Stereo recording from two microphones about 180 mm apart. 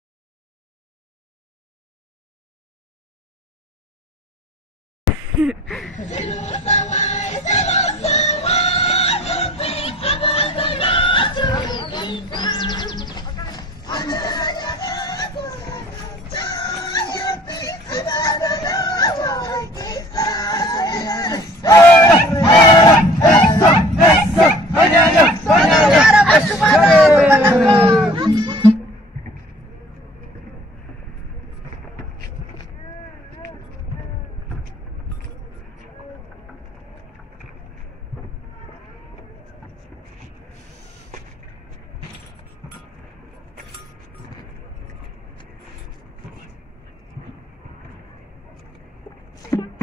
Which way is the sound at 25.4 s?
Centre (ahead or behind).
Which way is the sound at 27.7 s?
30° right (ahead or behind).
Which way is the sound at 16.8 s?
20° left (ahead or behind).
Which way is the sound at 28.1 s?
25° right (ahead or behind).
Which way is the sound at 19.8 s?
20° left (ahead or behind).